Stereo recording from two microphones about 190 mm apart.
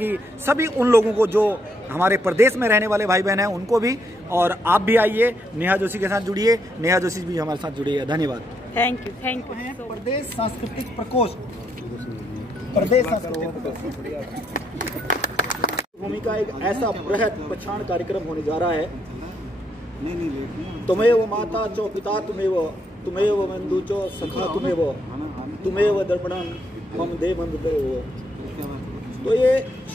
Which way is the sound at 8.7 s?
10° left (ahead or behind).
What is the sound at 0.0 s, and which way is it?
A man's voice, 10° right (ahead or behind).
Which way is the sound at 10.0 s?
30° left (ahead or behind).